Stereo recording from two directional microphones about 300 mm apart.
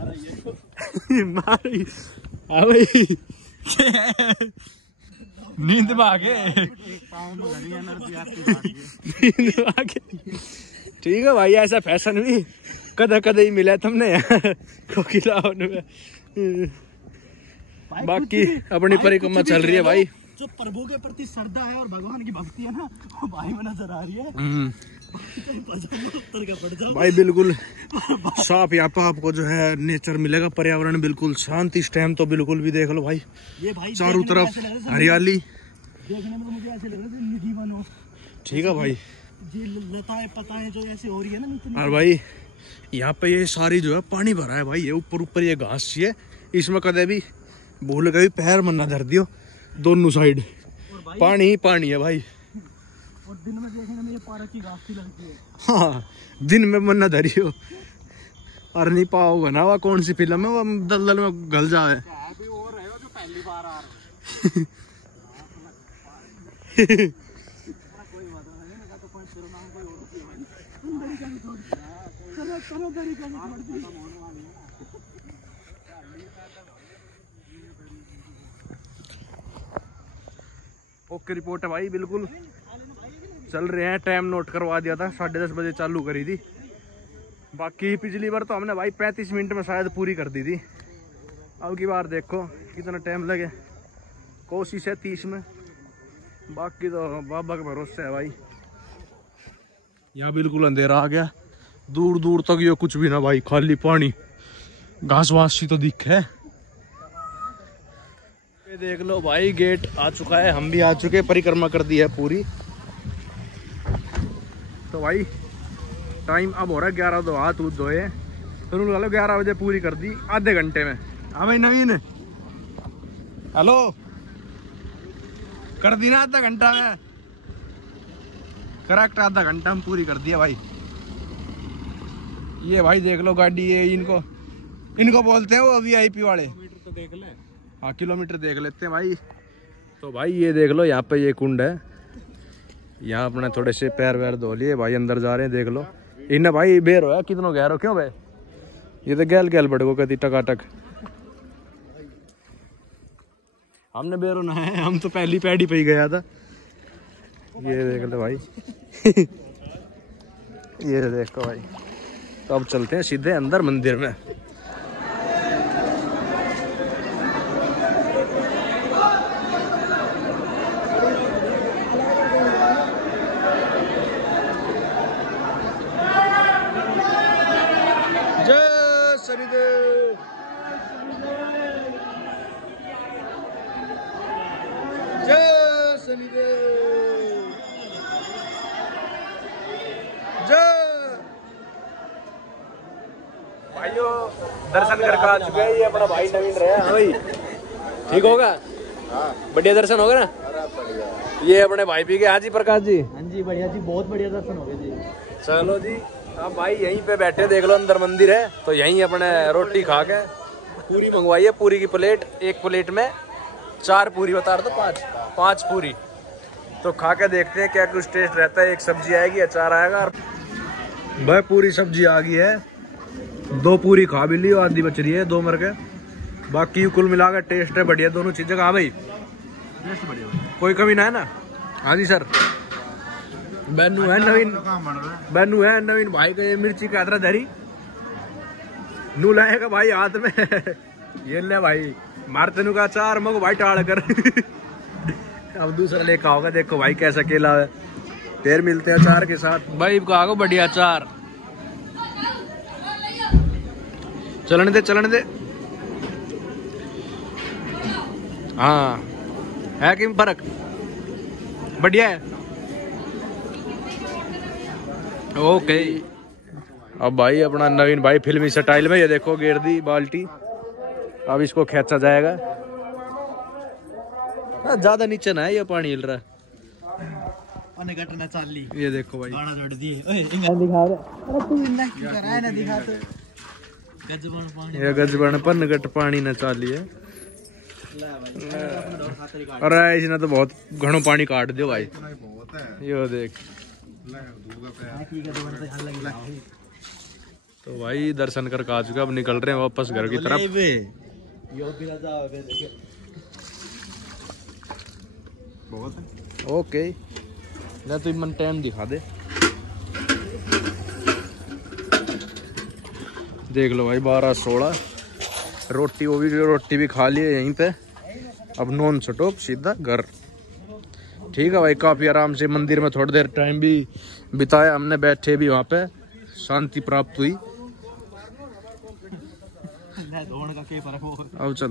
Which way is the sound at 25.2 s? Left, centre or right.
Right.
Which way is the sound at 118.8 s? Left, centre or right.
Right.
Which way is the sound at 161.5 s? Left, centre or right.
Right.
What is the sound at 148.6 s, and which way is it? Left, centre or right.
A man's voice, centre.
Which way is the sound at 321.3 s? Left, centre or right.
Centre.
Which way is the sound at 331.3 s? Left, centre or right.
Centre.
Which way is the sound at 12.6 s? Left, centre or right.
Right.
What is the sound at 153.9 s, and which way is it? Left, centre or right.
A man's voice, left.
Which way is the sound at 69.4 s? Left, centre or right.
Centre.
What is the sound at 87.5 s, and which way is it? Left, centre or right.
A man's voice, centre.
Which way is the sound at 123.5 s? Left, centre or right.
Right.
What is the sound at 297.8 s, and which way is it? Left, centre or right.
A man's voice, centre.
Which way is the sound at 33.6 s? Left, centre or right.
Right.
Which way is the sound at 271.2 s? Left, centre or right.
Centre.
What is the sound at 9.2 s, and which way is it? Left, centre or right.
Speech, right.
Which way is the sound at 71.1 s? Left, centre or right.
Centre.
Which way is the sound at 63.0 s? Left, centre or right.
Centre.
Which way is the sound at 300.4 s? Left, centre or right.
Right.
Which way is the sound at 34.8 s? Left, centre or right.
Centre.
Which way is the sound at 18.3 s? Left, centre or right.
Centre.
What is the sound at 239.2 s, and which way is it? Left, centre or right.
Speech, centre.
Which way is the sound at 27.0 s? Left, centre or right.
Centre.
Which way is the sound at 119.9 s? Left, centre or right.
Right.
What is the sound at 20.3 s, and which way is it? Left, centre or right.
Speech, right.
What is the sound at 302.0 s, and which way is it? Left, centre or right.
Speech, left.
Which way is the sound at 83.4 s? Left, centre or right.
Centre.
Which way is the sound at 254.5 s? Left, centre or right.
Centre.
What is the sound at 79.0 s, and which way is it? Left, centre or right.
Dog, right.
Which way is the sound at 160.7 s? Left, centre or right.
Centre.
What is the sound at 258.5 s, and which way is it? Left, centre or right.
A man's voice, centre.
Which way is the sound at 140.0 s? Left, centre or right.
Centre.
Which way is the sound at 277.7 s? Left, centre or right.
Right.